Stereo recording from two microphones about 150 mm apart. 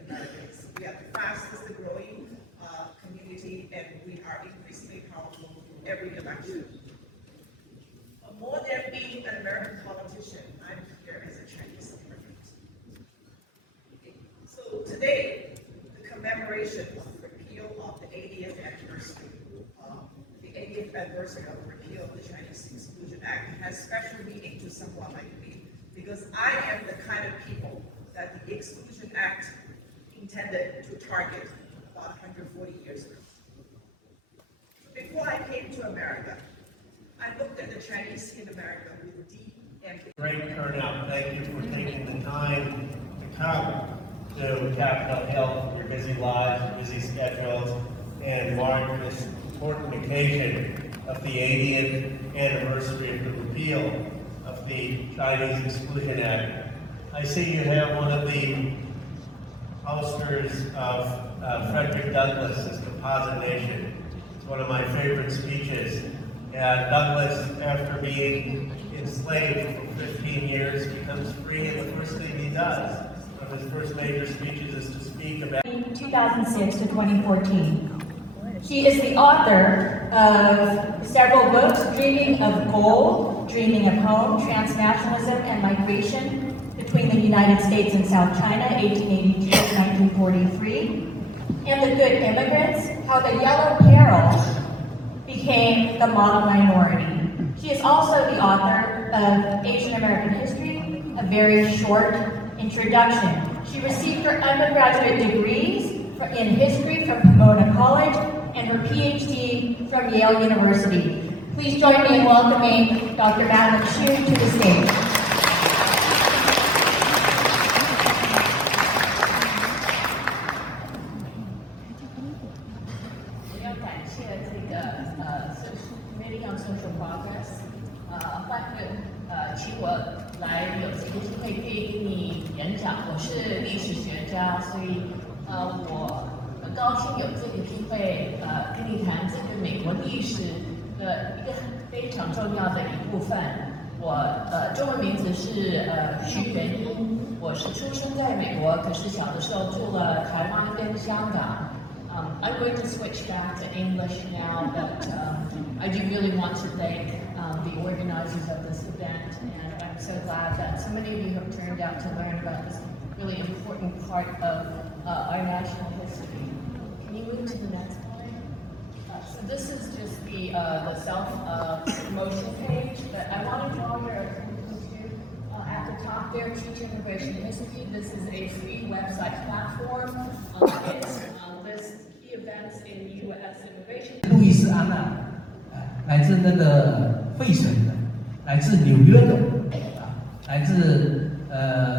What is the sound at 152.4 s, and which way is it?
A woman's voice, 40° left (ahead or behind).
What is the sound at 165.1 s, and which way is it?
A man's voice, 30° left (ahead or behind).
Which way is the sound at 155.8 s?
35° left (ahead or behind).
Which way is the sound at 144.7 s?
45° left (ahead or behind).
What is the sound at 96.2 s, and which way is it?
A woman's voice, 30° left (ahead or behind).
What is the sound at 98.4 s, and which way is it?
Speech, 20° left (ahead or behind).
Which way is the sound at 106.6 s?
40° left (ahead or behind).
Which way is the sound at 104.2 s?
40° left (ahead or behind).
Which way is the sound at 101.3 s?
35° left (ahead or behind).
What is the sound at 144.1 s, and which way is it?
A man's voice, 30° left (ahead or behind).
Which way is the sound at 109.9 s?
40° left (ahead or behind).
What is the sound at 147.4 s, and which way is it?
A man's voice, 45° left (ahead or behind).